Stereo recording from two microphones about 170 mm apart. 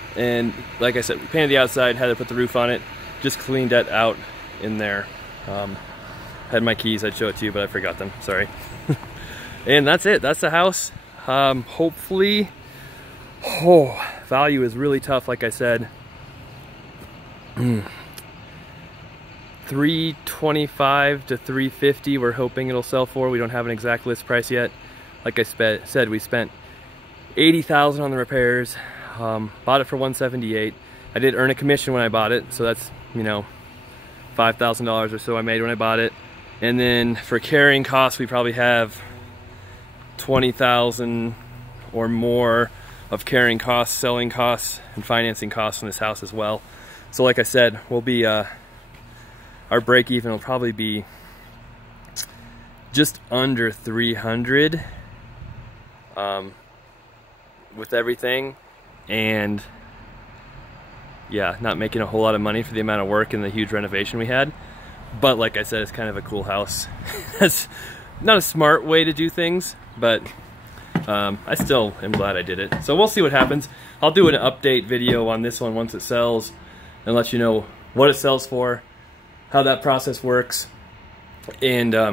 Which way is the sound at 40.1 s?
10° left (ahead or behind).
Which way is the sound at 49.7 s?
15° left (ahead or behind).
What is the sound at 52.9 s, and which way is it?
Speech, 15° left (ahead or behind).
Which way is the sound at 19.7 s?
5° right (ahead or behind).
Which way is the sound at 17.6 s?
5° right (ahead or behind).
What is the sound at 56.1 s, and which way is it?
Speech, 15° left (ahead or behind).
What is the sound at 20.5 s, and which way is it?
Speech, 5° right (ahead or behind).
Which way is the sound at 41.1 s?
10° left (ahead or behind).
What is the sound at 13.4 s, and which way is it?
Speech, 15° right (ahead or behind).